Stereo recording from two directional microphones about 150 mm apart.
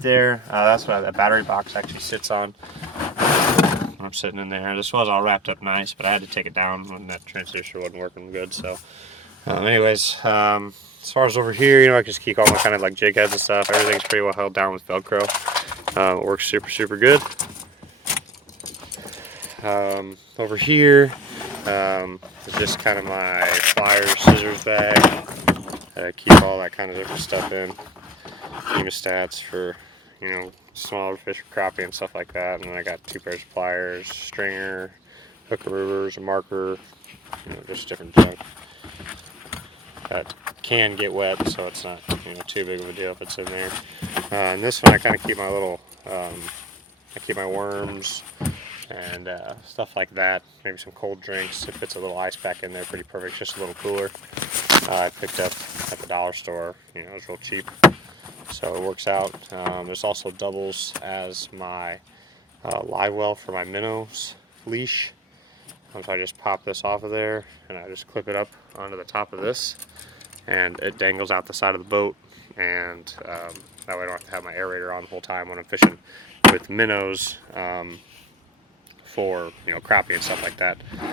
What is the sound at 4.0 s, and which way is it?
Speech, 40° right (ahead or behind).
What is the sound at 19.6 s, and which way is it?
Speech, 20° right (ahead or behind).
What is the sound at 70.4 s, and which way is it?
Speech, 30° right (ahead or behind).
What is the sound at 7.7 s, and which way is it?
Speech, 60° right (ahead or behind).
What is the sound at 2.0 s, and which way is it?
Speech, 35° right (ahead or behind).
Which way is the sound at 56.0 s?
30° right (ahead or behind).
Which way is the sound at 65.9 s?
25° right (ahead or behind).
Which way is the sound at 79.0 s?
35° right (ahead or behind).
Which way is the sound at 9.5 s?
45° right (ahead or behind).